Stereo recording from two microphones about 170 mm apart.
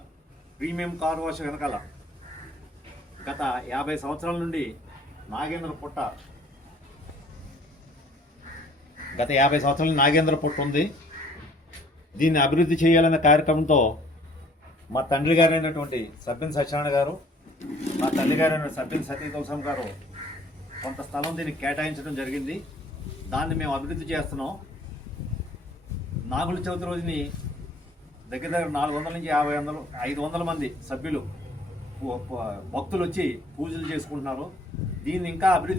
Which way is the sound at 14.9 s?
25° left (ahead or behind).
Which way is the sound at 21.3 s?
Centre (ahead or behind).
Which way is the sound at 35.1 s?
5° right (ahead or behind).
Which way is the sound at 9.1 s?
40° left (ahead or behind).